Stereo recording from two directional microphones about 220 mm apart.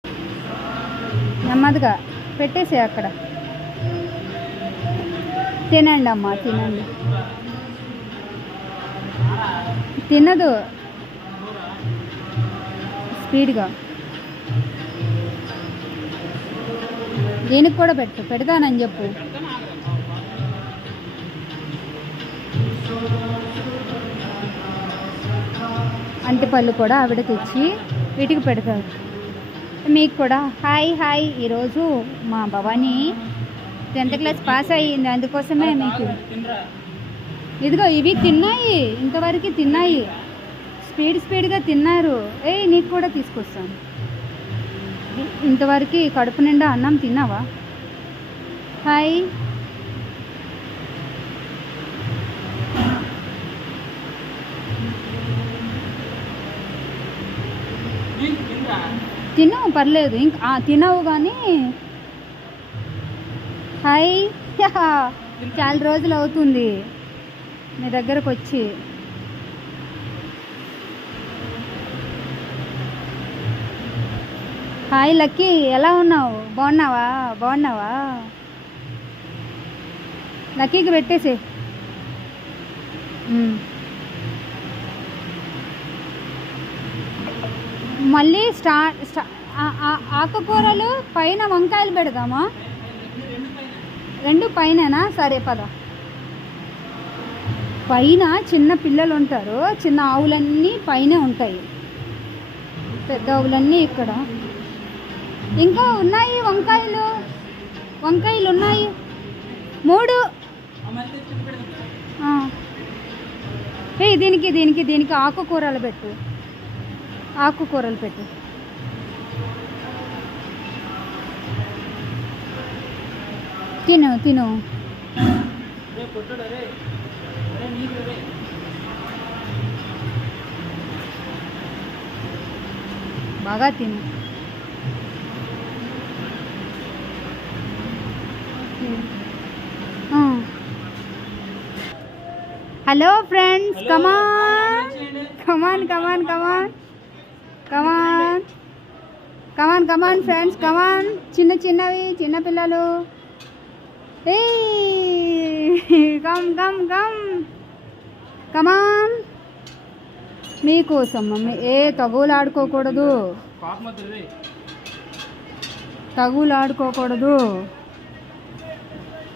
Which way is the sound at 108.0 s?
20° left (ahead or behind).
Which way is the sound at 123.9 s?
15° left (ahead or behind).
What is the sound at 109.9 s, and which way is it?
Speech, 5° left (ahead or behind).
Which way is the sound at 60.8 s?
15° right (ahead or behind).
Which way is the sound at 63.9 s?
10° left (ahead or behind).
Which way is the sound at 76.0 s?
10° right (ahead or behind).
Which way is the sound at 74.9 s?
Centre (ahead or behind).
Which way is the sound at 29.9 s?
5° left (ahead or behind).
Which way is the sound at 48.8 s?
Centre (ahead or behind).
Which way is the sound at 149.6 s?
10° left (ahead or behind).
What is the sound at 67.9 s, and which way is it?
A woman's voice, 10° left (ahead or behind).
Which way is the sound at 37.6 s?
10° left (ahead or behind).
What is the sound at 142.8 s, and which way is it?
A woman's voice, 10° left (ahead or behind).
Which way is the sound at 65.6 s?
10° left (ahead or behind).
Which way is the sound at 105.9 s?
10° left (ahead or behind).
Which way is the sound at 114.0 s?
5° left (ahead or behind).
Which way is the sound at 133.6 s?
5° left (ahead or behind).